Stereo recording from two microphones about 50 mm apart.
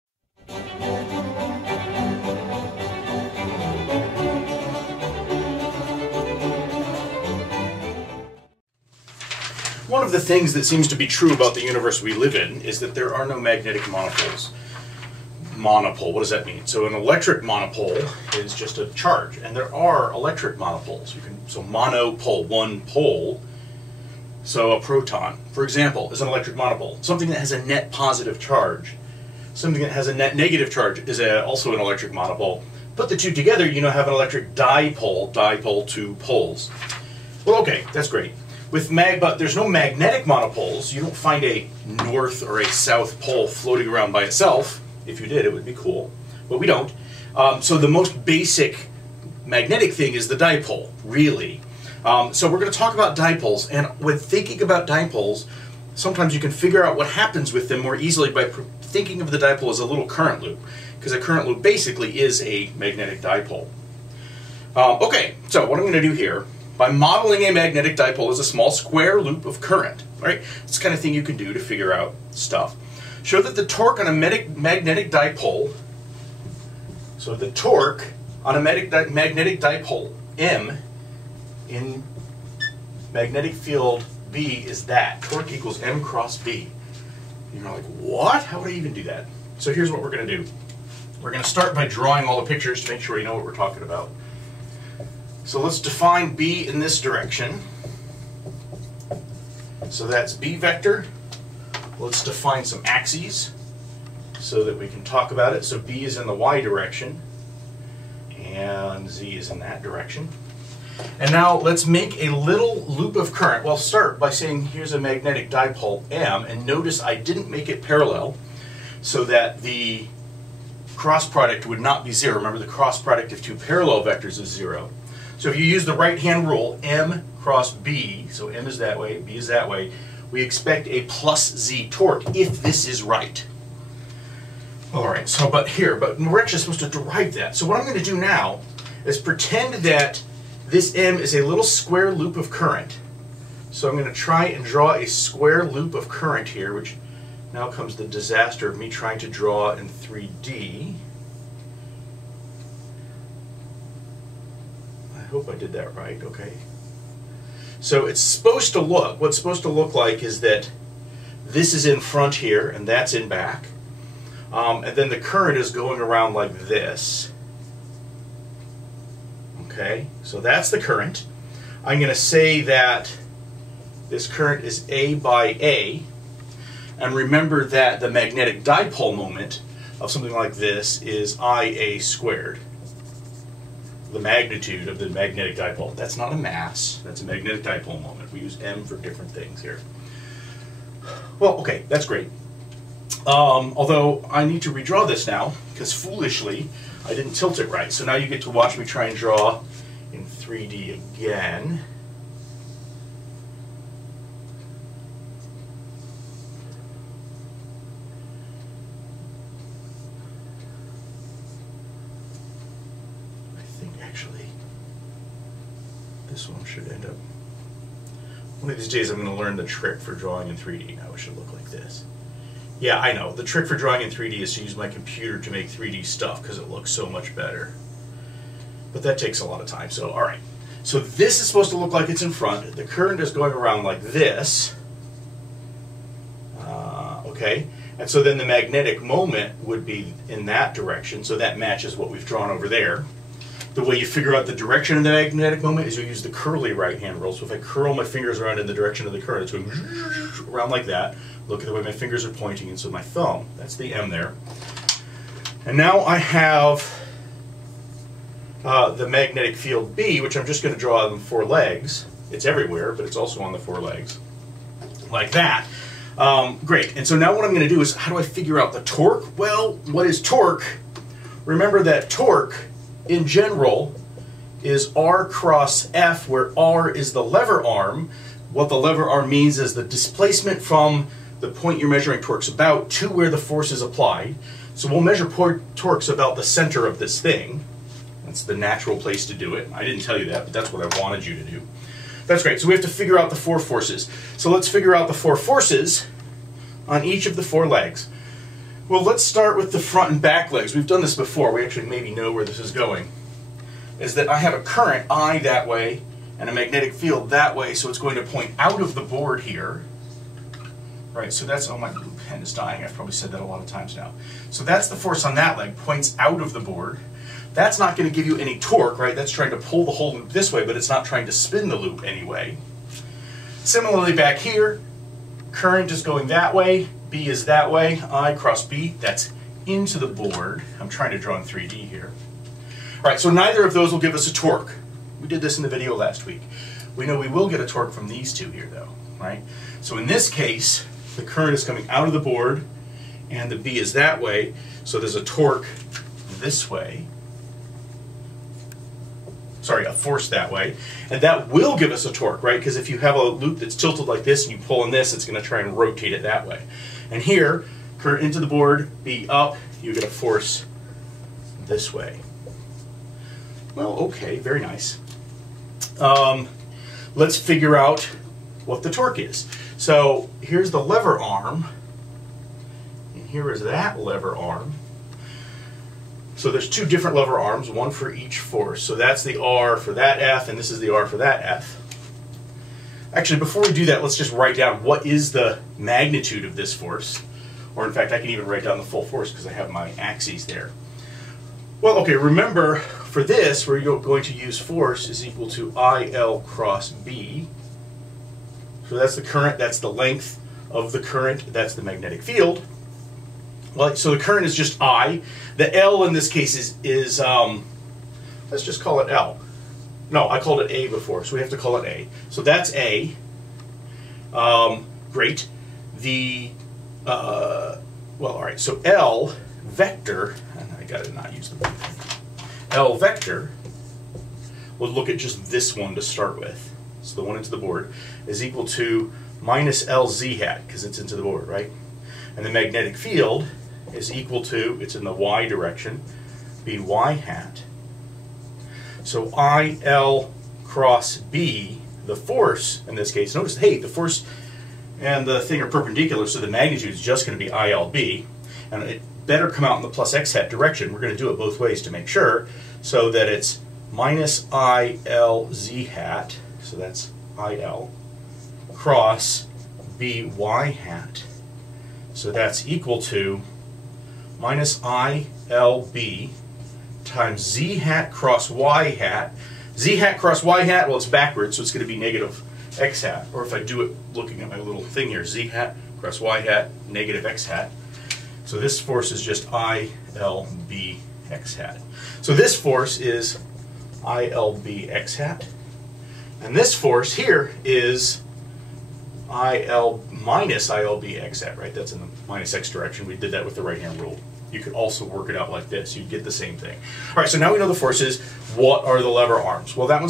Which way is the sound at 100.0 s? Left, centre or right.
Centre.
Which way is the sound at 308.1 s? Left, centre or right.
Centre.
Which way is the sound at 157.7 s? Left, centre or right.
Centre.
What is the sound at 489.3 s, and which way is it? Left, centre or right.
Speech, centre.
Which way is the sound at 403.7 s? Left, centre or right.
Centre.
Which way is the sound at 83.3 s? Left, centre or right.
Centre.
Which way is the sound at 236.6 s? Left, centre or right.
Centre.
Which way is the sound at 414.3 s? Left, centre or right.
Centre.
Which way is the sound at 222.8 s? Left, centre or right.
Centre.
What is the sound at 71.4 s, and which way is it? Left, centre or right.
Speech, centre.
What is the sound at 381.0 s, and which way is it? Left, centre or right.
Speech, centre.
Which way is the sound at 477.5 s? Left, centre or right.
Centre.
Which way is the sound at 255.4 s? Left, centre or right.
Centre.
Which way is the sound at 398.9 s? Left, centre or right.
Centre.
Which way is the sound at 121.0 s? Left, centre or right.
Centre.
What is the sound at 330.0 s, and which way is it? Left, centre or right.
Speech, centre.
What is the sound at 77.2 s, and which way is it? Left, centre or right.
Speech, centre.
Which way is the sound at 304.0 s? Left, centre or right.
Centre.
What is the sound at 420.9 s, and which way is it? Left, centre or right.
Speech, centre.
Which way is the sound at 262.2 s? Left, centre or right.
Centre.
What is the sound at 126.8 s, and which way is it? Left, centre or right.
Speech, right.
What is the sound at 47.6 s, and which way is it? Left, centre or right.
Speech, centre.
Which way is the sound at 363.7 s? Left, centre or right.
Centre.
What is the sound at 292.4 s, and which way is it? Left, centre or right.
Speech, centre.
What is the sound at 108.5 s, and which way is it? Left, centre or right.
Speech, centre.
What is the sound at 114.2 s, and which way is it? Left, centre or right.
Speech, centre.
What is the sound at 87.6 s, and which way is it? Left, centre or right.
Speech, centre.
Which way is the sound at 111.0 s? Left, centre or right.
Centre.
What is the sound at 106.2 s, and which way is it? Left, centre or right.
Speech, centre.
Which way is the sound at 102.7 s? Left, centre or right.
Centre.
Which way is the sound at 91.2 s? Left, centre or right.
Centre.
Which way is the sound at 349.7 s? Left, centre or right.
Centre.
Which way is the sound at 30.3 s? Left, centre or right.
Centre.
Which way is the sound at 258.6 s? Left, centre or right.
Centre.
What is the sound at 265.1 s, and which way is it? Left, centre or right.
Speech, centre.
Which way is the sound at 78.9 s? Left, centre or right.
Centre.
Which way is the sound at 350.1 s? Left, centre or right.
Centre.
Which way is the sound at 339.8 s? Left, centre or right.
Centre.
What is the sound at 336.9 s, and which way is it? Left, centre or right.
Speech, centre.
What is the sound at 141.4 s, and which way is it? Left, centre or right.
Speech, centre.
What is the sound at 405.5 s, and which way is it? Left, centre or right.
Speech, centre.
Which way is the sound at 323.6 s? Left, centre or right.
Centre.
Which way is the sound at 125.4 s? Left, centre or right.
Centre.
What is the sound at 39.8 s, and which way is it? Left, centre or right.
Speech, centre.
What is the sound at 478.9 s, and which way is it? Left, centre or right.
Speech, centre.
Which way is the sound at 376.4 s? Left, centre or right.
Centre.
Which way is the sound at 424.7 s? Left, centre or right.
Centre.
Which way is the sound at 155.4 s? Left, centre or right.
Centre.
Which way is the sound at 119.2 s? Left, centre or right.
Centre.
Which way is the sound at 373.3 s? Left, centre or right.
Centre.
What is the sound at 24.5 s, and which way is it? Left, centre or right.
Speech, centre.